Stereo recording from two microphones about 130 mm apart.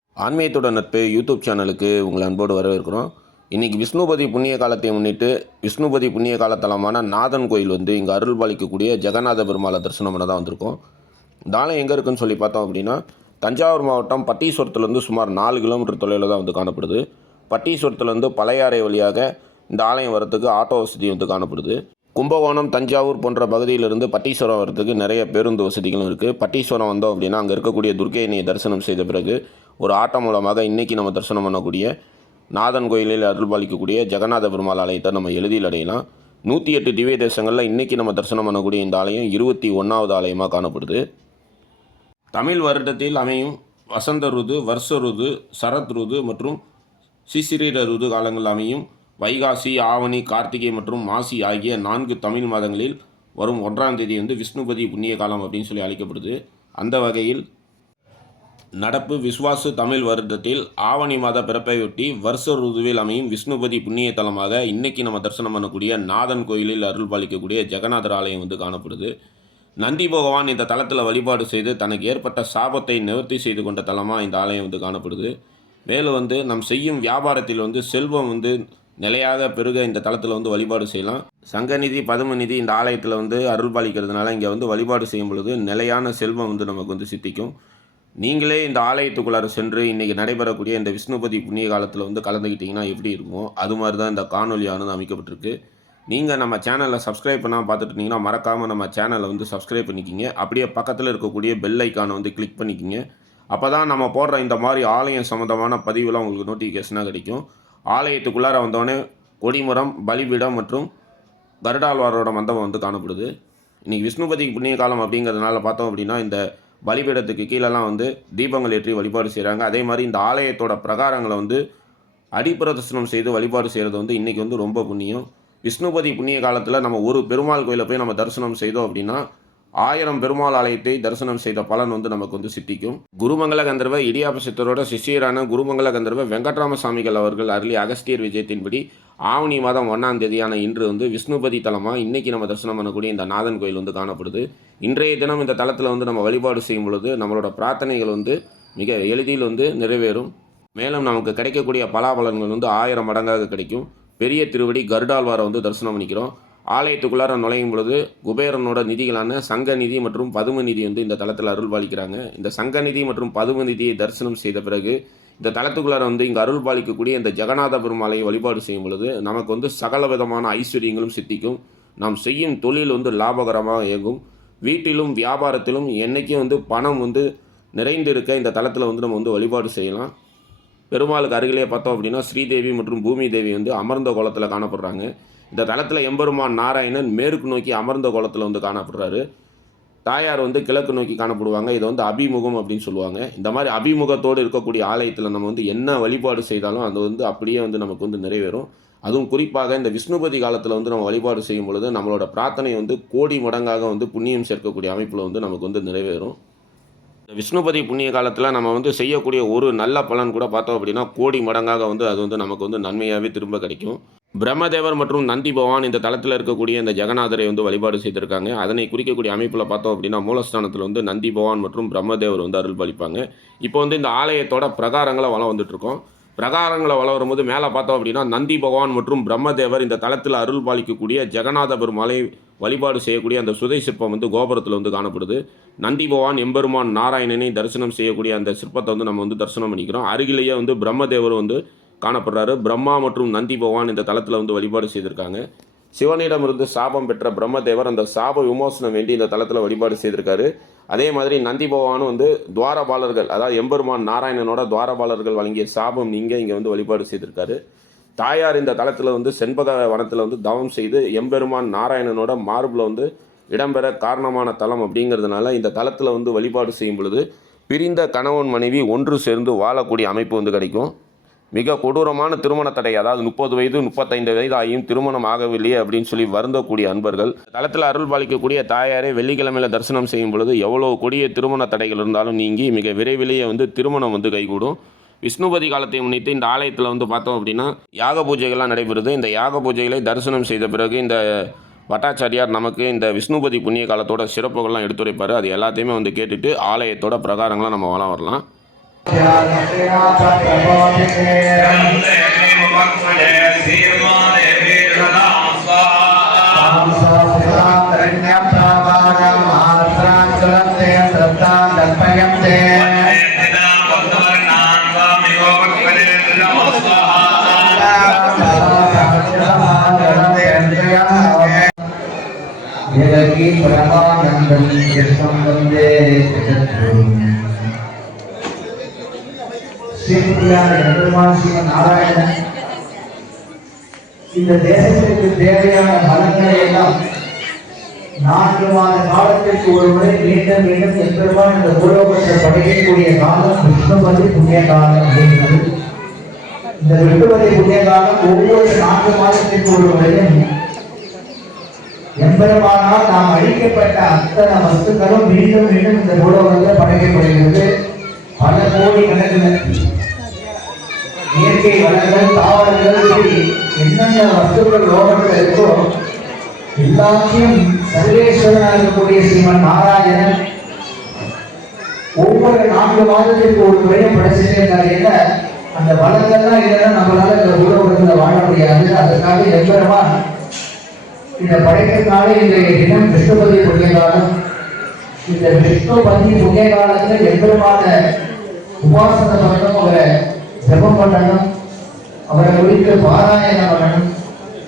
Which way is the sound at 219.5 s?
10° left (ahead or behind).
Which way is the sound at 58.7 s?
50° left (ahead or behind).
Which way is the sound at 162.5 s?
20° left (ahead or behind).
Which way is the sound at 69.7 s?
40° left (ahead or behind).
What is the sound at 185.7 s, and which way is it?
Speech, 25° left (ahead or behind).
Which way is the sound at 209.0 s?
10° left (ahead or behind).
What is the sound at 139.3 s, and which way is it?
A man's voice, 15° left (ahead or behind).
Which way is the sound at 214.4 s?
5° left (ahead or behind).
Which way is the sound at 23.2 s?
25° left (ahead or behind).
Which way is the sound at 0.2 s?
30° left (ahead or behind).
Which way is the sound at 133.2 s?
15° left (ahead or behind).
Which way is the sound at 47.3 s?
40° left (ahead or behind).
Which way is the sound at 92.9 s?
25° left (ahead or behind).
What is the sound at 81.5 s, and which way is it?
Speech, 20° left (ahead or behind).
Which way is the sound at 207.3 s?
5° left (ahead or behind).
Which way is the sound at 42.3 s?
25° left (ahead or behind).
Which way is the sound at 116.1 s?
25° left (ahead or behind).